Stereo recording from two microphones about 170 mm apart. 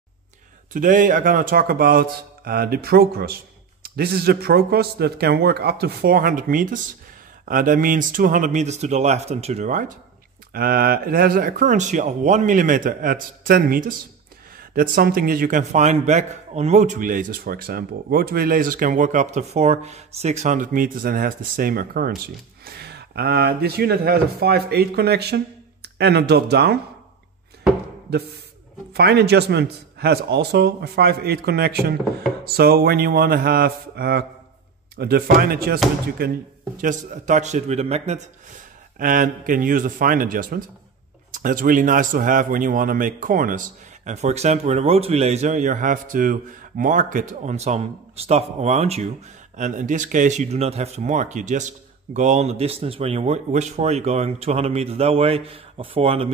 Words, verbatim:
Today I'm going to talk about uh, the Procross. This is the Procross that can work up to four hundred meters. Uh, that means two hundred meters to the left and to the right. Uh, it has an accuracy of one millimeter at ten meters. That's something that you can find back on rotary lasers, for example. Rotary lasers can work up to four, six hundred meters and has the same accuracy. Uh, this unit has a five eight connection and a dot down. The fine adjustment has also a five eight connection. So when you want to have uh, the fine adjustment, you can just attach it with a magnet and can use the fine adjustment. That's really nice to have when you want to make corners. And for example, with a rotary laser, you have to mark it on some stuff around you. And in this case, you do not have to mark. You just go on the distance when you wish for. You're going two hundred meters that way or four hundred meters.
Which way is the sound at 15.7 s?
45° right (ahead or behind).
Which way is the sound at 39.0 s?
50° right (ahead or behind).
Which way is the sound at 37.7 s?
40° right (ahead or behind).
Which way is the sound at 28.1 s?
70° right (ahead or behind).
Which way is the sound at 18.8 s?
50° right (ahead or behind).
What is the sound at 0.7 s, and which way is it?
A man's voice, 50° right (ahead or behind).